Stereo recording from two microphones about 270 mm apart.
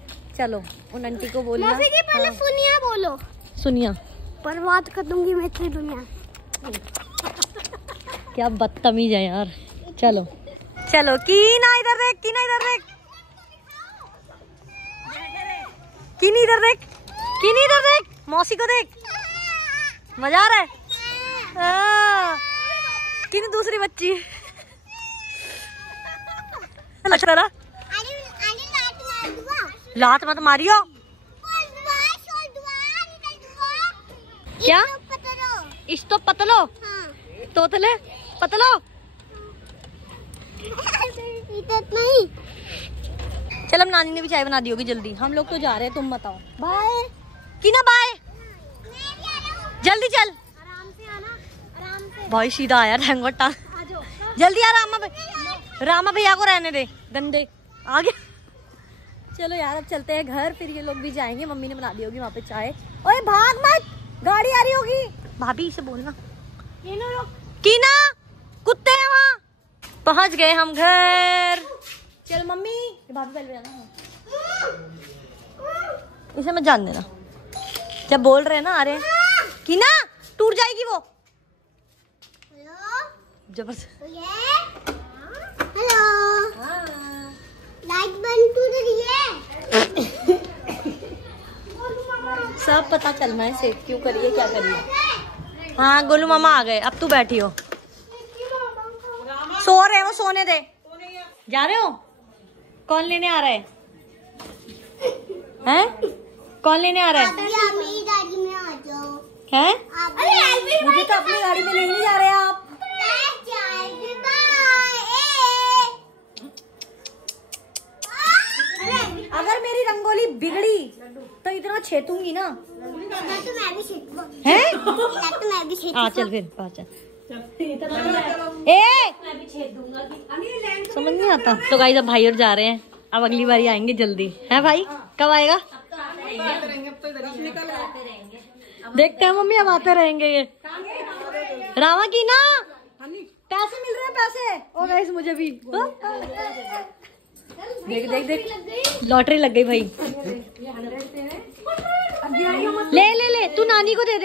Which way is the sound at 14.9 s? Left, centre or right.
Left.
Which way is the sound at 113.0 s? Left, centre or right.
Centre.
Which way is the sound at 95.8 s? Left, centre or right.
Centre.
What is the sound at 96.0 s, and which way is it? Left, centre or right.
A woman's voice, centre.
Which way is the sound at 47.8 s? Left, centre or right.
Centre.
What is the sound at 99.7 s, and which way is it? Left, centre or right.
A woman's voice, centre.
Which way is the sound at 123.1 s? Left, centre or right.
Centre.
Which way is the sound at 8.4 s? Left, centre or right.
Centre.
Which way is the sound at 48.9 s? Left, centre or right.
Centre.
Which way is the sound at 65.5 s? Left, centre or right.
Centre.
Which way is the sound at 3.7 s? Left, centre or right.
Centre.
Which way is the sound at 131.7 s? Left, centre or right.
Centre.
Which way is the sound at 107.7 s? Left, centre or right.
Centre.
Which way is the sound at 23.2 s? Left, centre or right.
Centre.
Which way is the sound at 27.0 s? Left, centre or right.
Centre.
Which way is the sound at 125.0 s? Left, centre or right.
Centre.